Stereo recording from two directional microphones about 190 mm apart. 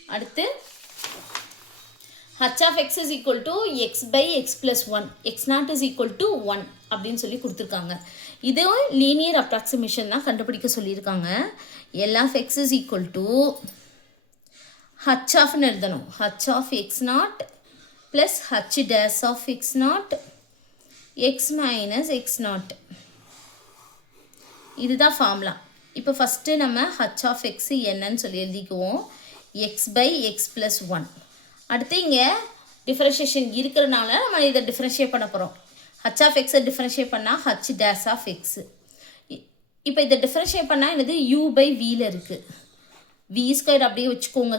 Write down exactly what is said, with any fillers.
அடுத்து h of x is equal to x by x plus one, x naught is equal to one அப்படின்னு சொல்லி கொடுத்துருக்காங்க. இதுவும் linear approximation தான் கண்டுபிடிக்க சொல்லியிருக்காங்க. L of x is equal to h of எழுதணும், h of x naught plus h dash of x naught x minus x naught. இதுதான் formula. இப்போ ஃபஸ்ட்டு நம்ம h of x என்னன்னு சொல்லி எழுதிக்குவோம், x by x plus one. அடுத்து இங்கே differentiation இருக்கிறனால நம்ம இதை டிஃபரன்ஷியேட் பண்ண போகிறோம். h of x டிஃபரன்ஷியேட் பண்ணால் h dash of x. இப்போ இதை டிஃபரன்ஷியேட் பண்ணால் என்னது u by vயில் இருக்குது. v ஸ்கொயர் அப்படியே வச்சுக்கோங்க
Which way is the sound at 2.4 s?
35° left (ahead or behind).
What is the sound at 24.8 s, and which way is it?
A woman's voice, 45° left (ahead or behind).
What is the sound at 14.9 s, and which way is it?
A woman's voice, 50° left (ahead or behind).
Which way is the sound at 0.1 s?
40° left (ahead or behind).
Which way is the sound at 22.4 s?
40° left (ahead or behind).